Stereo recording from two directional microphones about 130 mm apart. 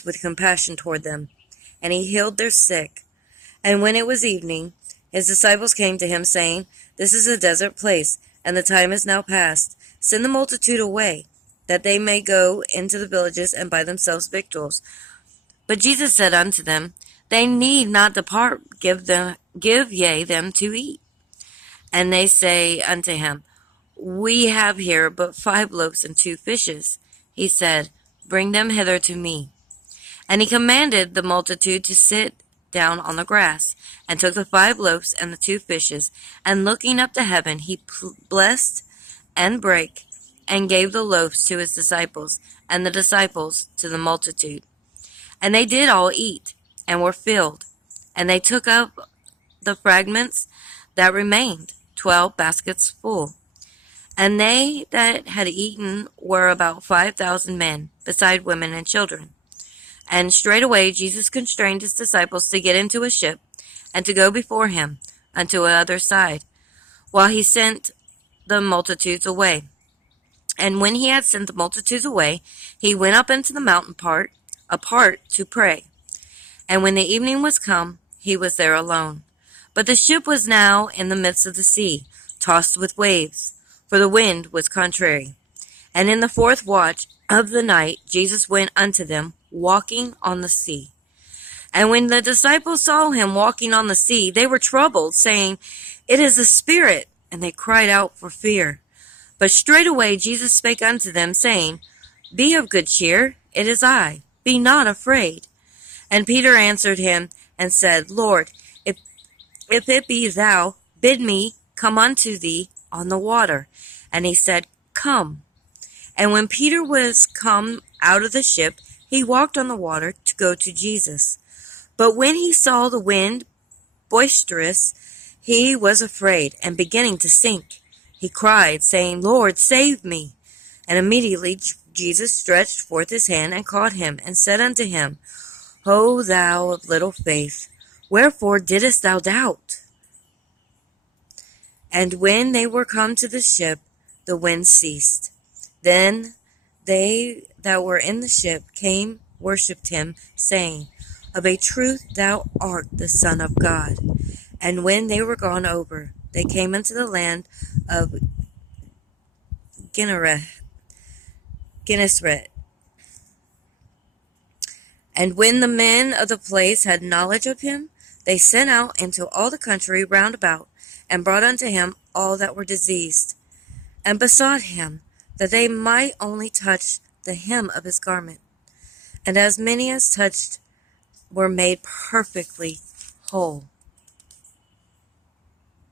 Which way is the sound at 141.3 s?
20° right (ahead or behind).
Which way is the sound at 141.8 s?
20° right (ahead or behind).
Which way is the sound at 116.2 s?
15° right (ahead or behind).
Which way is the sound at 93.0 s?
15° right (ahead or behind).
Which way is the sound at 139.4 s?
20° right (ahead or behind).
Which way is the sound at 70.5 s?
15° right (ahead or behind).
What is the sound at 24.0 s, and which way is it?
A woman's voice, 20° right (ahead or behind).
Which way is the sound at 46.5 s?
10° right (ahead or behind).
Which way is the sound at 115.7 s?
15° right (ahead or behind).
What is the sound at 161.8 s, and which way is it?
Speech, 20° right (ahead or behind).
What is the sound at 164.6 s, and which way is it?
Speech, 20° right (ahead or behind).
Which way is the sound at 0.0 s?
20° right (ahead or behind).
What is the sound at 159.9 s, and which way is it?
Speech, 20° right (ahead or behind).